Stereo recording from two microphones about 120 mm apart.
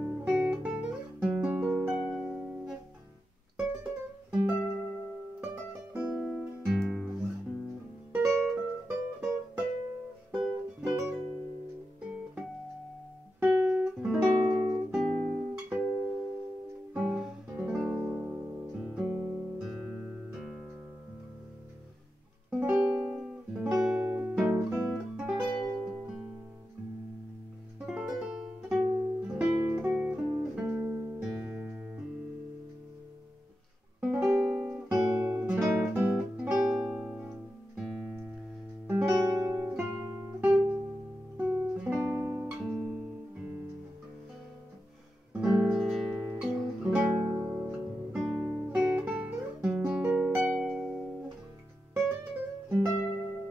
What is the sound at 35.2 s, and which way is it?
Guitar, 15° right (ahead or behind).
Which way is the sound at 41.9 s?
25° right (ahead or behind).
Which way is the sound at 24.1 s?
15° right (ahead or behind).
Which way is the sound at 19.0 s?
20° right (ahead or behind).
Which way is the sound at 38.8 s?
20° right (ahead or behind).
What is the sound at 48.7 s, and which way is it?
Guitar, 15° right (ahead or behind).